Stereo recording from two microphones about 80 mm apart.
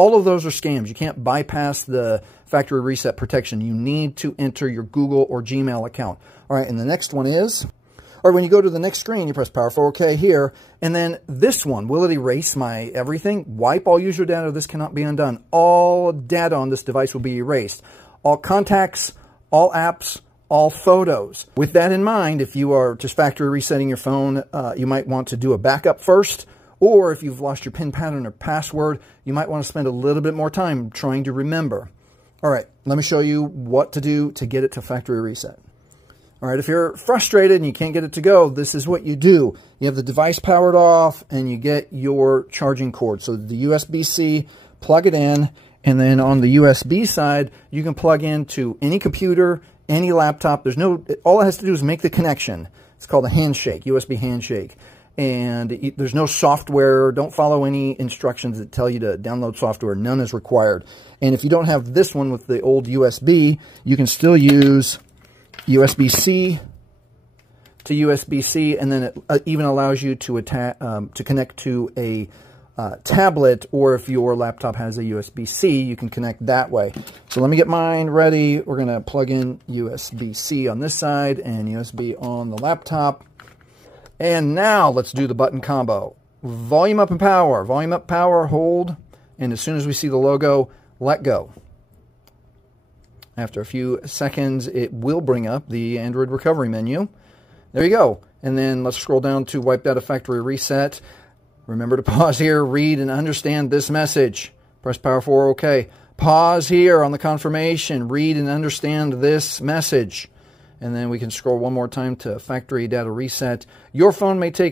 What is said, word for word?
All of those are scams. You can't bypass the factory reset protection. You need to enter your Google or Gmail account. All right, and the next one is, or when you go to the next screen, you press Power four K here, and then this one, will it erase my everything? Wipe all user data. This cannot be undone. All data on this device will be erased. All contacts, all apps, all photos. With that in mind, if you are just factory resetting your phone, uh, you might want to do a backup first, or if you've lost your PIN pattern or password, you might want to spend a little bit more time trying to remember. All right, let me show you what to do to get it to factory reset. All right, if you're frustrated and you can't get it to go, this is what you do. You have the device powered off and you get your charging cord. So the U S B C, plug it in, and then on the U S B side, you can plug into any computer, any laptop. There's no, all it has to do is make the connection. It's called a handshake, U S B handshake. And it, there's no software. Don't follow any instructions that tell you to download software. None is required. And if you don't have this one with the old U S B, you can still use U S B C to U S B C, and then it uh, even allows you to attach um, to connect to a uh, tablet, or if your laptop has a U S B C, you can connect that way. So let me get mine ready. We're going to plug in U S B C on this side and U S B on the laptop. And now let's do the button combo. Volume up and power. Volume up, power, hold, and as soon as we see the logo, let go. After a few seconds, it will bring up the Android recovery menu. There you go. And then let's scroll down to wipe data factory reset. Remember to pause here, read and understand this message. Press Power four OK. Pause here on the confirmation, read and understand this message. And then we can scroll one more time to factory data reset. Your phone may take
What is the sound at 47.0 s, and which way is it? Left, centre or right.
Speech, right.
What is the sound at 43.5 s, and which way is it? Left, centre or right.
Speech, right.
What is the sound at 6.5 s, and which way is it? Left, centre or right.
Speech, right.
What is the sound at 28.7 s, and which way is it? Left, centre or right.
Speech, centre.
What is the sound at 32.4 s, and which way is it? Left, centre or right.
Speech, right.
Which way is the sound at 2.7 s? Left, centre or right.
Centre.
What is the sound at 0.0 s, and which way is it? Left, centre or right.
Speech, centre.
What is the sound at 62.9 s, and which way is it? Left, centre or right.
Speech, right.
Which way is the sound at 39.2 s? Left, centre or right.
Right.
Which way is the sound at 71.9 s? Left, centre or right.
Right.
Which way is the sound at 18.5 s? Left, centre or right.
Right.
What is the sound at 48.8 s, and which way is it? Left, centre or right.
Speech, right.